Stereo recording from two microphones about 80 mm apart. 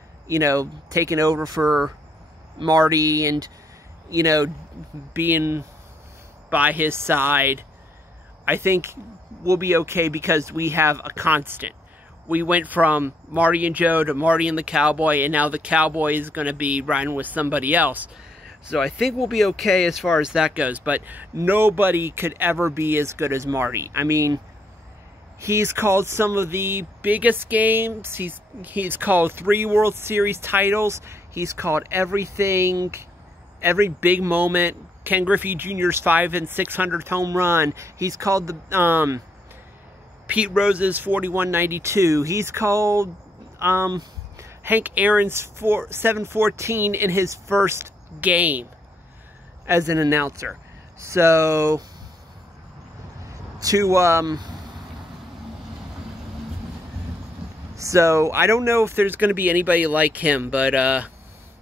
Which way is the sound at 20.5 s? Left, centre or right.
Centre.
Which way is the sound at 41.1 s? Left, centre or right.
Right.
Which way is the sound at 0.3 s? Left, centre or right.
Right.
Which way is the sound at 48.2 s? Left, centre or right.
Centre.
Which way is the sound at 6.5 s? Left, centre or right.
Right.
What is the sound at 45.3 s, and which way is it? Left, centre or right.
Speech, right.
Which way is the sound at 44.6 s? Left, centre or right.
Right.